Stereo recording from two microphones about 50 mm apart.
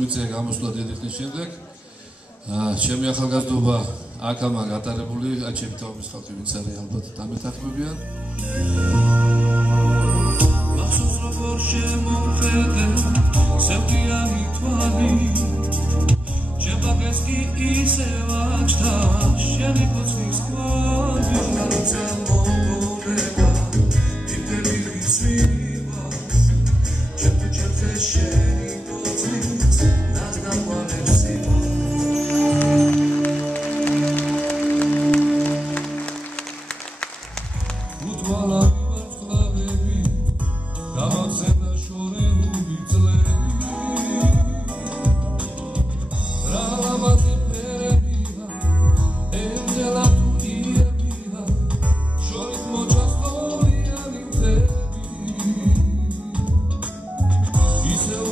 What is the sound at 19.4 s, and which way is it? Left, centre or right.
Music, right.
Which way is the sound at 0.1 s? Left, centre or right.
Right.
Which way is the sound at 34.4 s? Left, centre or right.
Left.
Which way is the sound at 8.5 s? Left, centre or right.
Right.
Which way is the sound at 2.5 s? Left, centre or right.
Right.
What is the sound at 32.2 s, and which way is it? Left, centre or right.
Music, centre.